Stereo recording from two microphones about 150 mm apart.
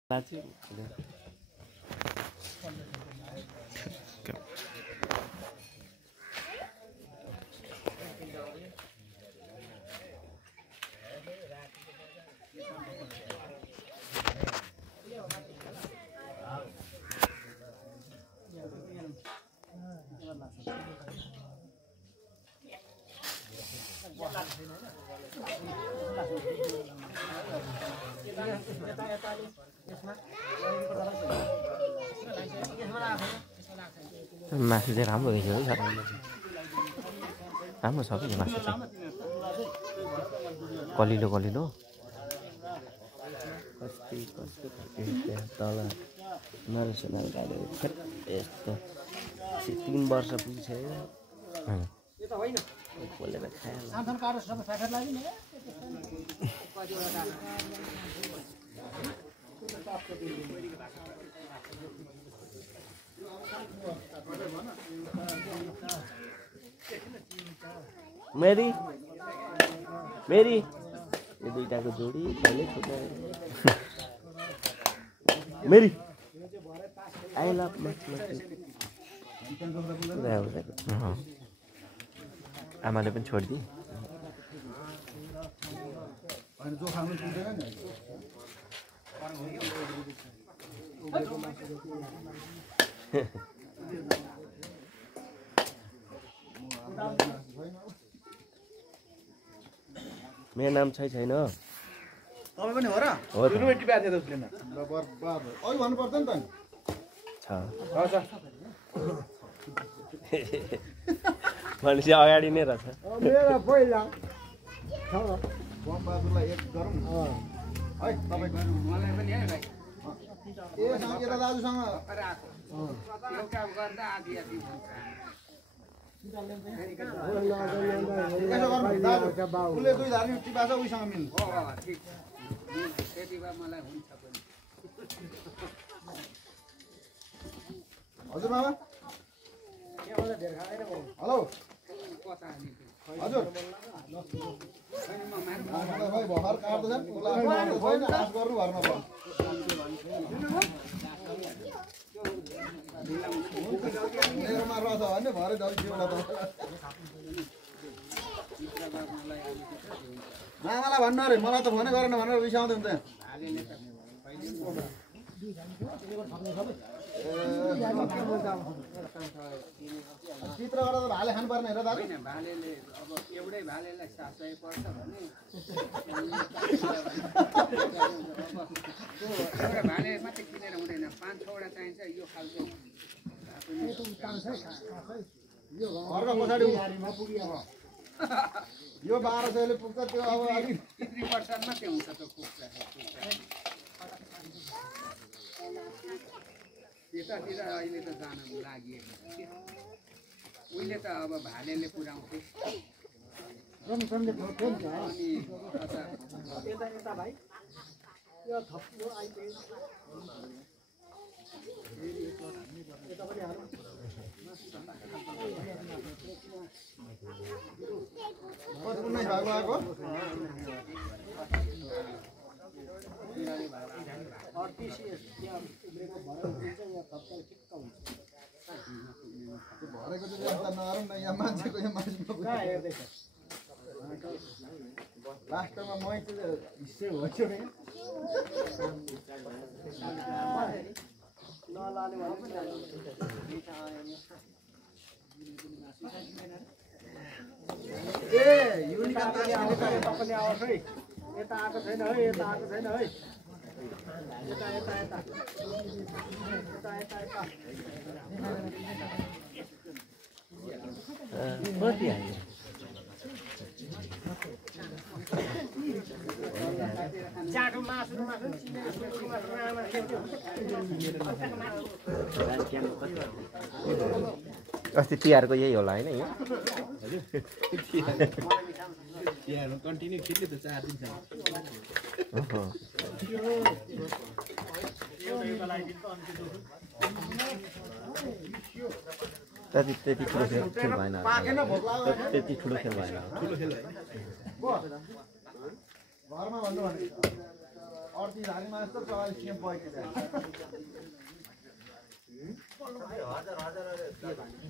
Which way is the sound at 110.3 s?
Centre (ahead or behind).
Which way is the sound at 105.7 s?
15° left (ahead or behind).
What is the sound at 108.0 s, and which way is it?
Speech, 5° right (ahead or behind).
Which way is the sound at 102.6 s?
5° left (ahead or behind).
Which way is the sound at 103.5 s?
5° right (ahead or behind).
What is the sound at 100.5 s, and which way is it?
Speech, 30° left (ahead or behind).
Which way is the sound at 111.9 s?
5° left (ahead or behind).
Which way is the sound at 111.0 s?
10° left (ahead or behind).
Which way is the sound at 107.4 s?
20° left (ahead or behind).